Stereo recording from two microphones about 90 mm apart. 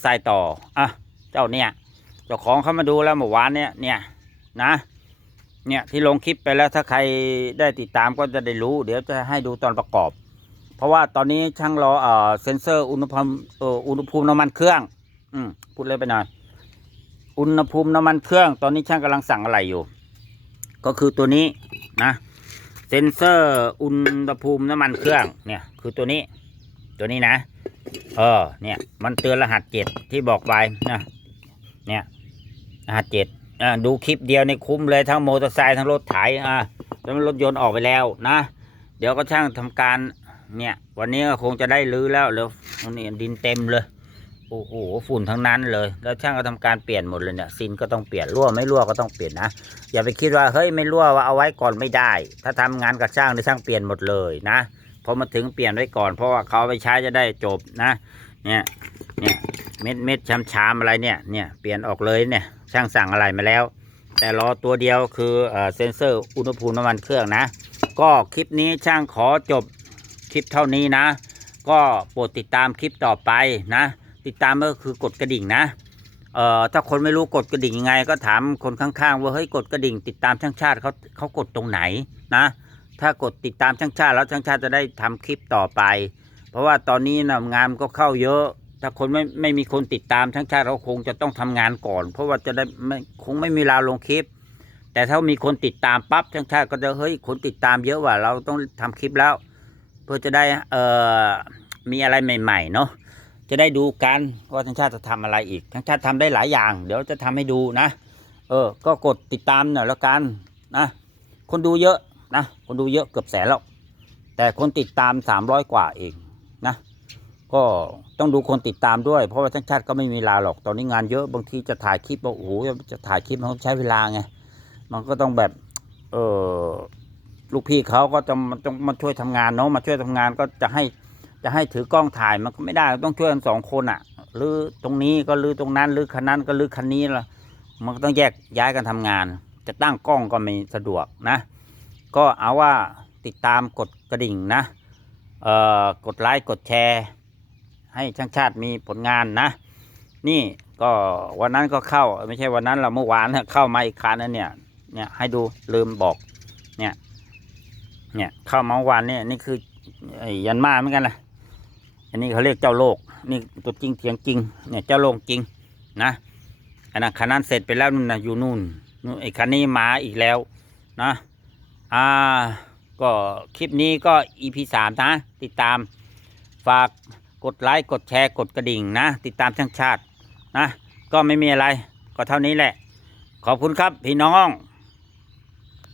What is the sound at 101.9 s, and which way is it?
Speech, 30° right (ahead or behind).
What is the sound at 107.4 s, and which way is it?
Speech, 90° right.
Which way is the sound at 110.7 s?
60° right (ahead or behind).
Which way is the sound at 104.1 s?
70° right (ahead or behind).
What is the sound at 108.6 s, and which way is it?
Speech, 50° right (ahead or behind).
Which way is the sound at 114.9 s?
35° right (ahead or behind).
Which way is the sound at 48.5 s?
35° right (ahead or behind).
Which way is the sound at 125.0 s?
35° right (ahead or behind).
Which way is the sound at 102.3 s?
15° right (ahead or behind).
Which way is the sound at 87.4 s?
30° right (ahead or behind).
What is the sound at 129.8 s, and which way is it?
Speech, 20° right (ahead or behind).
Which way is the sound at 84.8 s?
25° right (ahead or behind).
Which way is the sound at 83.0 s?
20° right (ahead or behind).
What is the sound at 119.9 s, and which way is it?
Speech, 50° right (ahead or behind).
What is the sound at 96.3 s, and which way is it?
Speech, 20° right (ahead or behind).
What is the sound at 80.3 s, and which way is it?
Speech, 10° right (ahead or behind).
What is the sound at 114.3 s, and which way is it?
Speech, 60° right (ahead or behind).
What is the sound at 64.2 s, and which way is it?
Speech, 5° right (ahead or behind).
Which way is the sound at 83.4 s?
35° right (ahead or behind).